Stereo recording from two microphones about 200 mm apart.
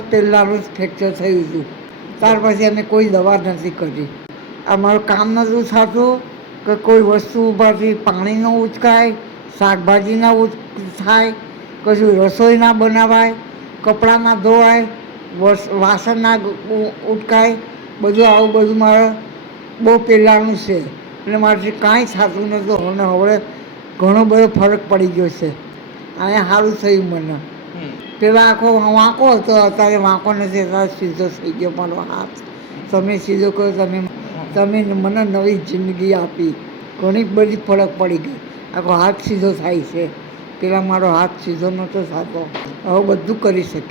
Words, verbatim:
પહેલાં જ ફ્રેક્ચર થયું હતું. ત્યાર પછી અમે કોઈ દવા નથી કરી. અમારું કામ નહોતું થતું કે કોઈ વસ્તુ ઉપરથી પાણી ન ઉચકાય, શાકભાજી ના ઉચ થાય, કશું રસોઈ ના બનાવાય, કપડાં ના ધોવાય, વાસણ ના ઉટકાય. બધું આવું બધું મારે બહુ પહેલાંનું છે એટલે મારાથી કાંઈ થતું નહોતું. અને હવે ઘણો બધો ફરક પડી ગયો છે. અહીંયા સારું થયું મને. પેલા આખો વાંકો હતો, અત્યારે વાંકો નથી, અત્યારે સીધો થઈ ગયો મારો હાથ. તમે સીધો કહો, તમે તમે મને નવી જિંદગી આપી. ઘણી બધી ફરક પડી ગઈ. આખો હાથ સીધો થાય છે. પેલા મારો હાથ સીધો નહોતો થતો. હવે બધું કરી શકીએ.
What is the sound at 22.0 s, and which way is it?
Speech, 60° right (ahead or behind).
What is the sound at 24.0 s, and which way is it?
Speech, 55° right (ahead or behind).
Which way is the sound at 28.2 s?
55° right (ahead or behind).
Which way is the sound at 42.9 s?
60° right (ahead or behind).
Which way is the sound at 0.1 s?
60° right (ahead or behind).